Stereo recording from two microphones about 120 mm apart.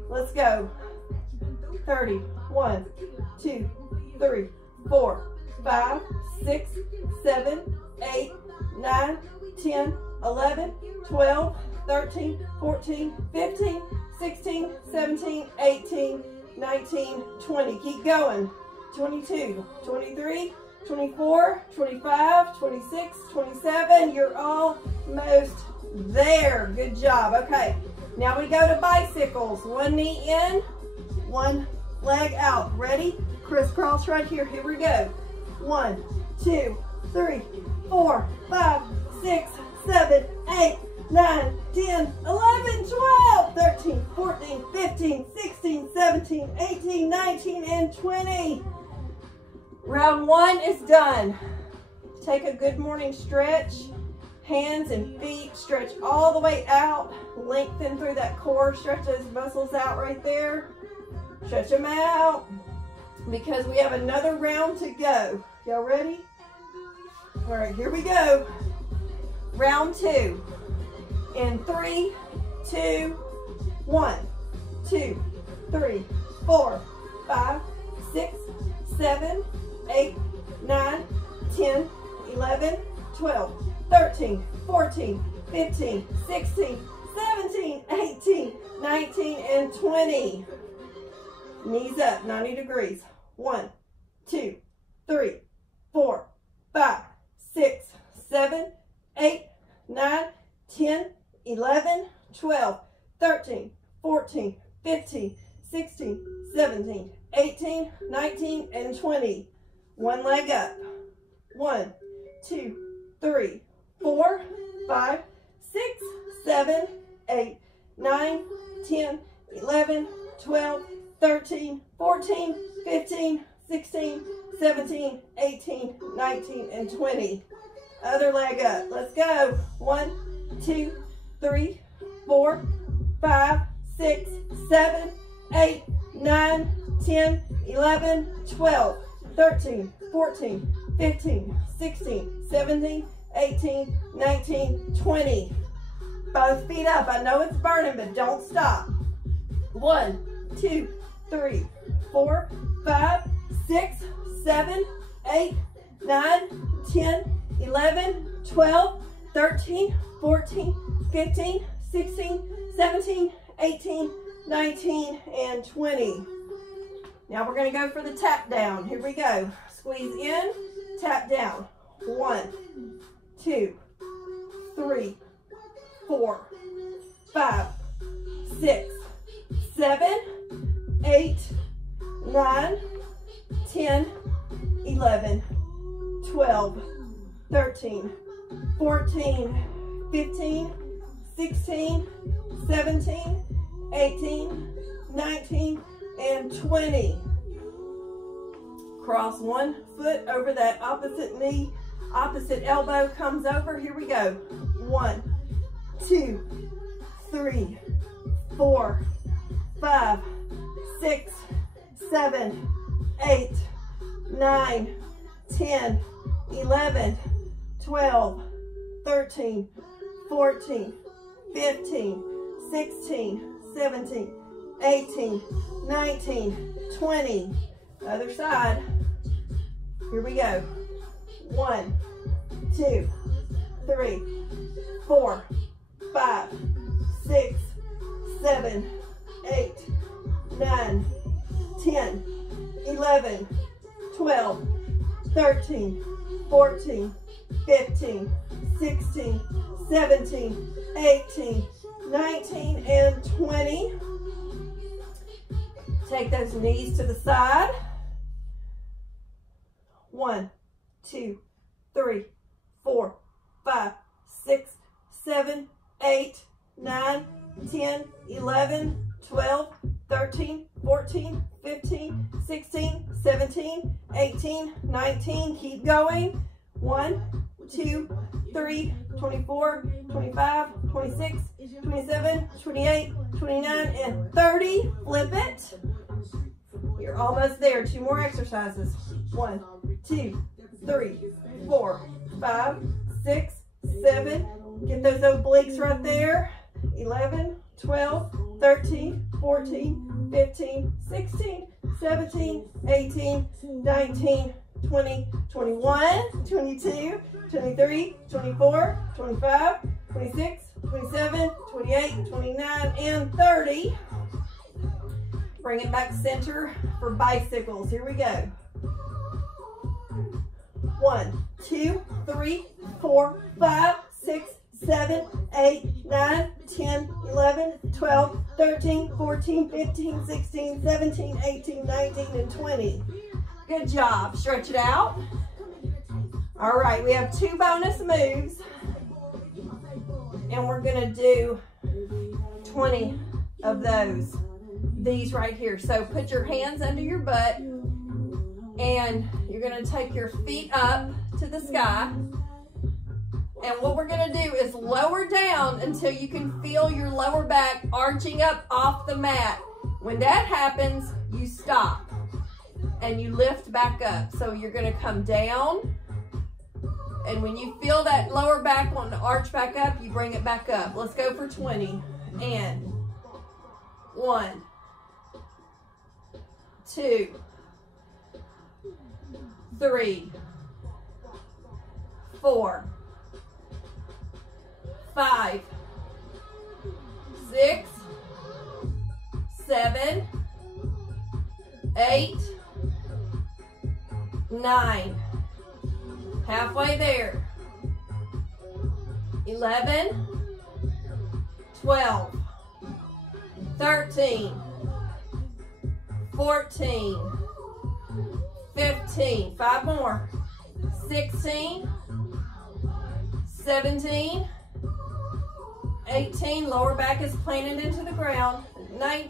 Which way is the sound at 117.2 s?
10° left (ahead or behind).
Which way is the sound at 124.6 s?
10° left (ahead or behind).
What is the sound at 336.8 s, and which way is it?
A woman's voice, 20° left (ahead or behind).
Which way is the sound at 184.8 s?
15° left (ahead or behind).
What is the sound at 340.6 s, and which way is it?
A woman's voice, 20° left (ahead or behind).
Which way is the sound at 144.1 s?
10° left (ahead or behind).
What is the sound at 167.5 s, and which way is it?
A woman's voice, 25° left (ahead or behind).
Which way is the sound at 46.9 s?
15° left (ahead or behind).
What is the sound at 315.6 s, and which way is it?
A woman's voice, 25° left (ahead or behind).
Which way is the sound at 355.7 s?
25° left (ahead or behind).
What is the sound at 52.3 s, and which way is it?
A woman's voice, 15° left (ahead or behind).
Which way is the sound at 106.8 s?
10° left (ahead or behind).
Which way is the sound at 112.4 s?
10° left (ahead or behind).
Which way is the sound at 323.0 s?
15° left (ahead or behind).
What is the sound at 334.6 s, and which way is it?
A woman's voice, 25° left (ahead or behind).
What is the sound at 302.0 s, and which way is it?
A child's voice, 15° left (ahead or behind).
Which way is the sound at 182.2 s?
5° left (ahead or behind).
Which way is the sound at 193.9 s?
15° left (ahead or behind).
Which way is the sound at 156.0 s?
15° left (ahead or behind).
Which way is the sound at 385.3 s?
Centre (ahead or behind).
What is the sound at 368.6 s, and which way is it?
A woman's voice, 25° left (ahead or behind).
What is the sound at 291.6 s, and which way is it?
A child's voice, 10° left (ahead or behind).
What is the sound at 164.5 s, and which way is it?
Speech, 10° left (ahead or behind).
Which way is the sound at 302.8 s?
20° left (ahead or behind).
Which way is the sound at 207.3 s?
20° left (ahead or behind).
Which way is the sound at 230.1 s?
20° left (ahead or behind).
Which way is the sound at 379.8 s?
25° left (ahead or behind).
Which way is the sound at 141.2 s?
15° left (ahead or behind).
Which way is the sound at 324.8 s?
15° left (ahead or behind).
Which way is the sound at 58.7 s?
20° left (ahead or behind).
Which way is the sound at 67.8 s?
10° left (ahead or behind).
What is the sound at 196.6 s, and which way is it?
A woman's voice, 10° left (ahead or behind).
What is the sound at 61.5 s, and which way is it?
A woman's voice, 20° left (ahead or behind).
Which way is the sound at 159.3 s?
15° left (ahead or behind).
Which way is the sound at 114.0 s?
10° left (ahead or behind).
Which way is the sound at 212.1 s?
20° left (ahead or behind).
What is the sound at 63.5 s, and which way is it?
A woman's voice, 10° left (ahead or behind).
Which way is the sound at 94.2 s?
10° left (ahead or behind).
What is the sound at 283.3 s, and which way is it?
A woman's voice, 15° left (ahead or behind).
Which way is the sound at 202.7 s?
10° left (ahead or behind).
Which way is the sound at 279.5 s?
20° left (ahead or behind).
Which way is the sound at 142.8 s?
10° left (ahead or behind).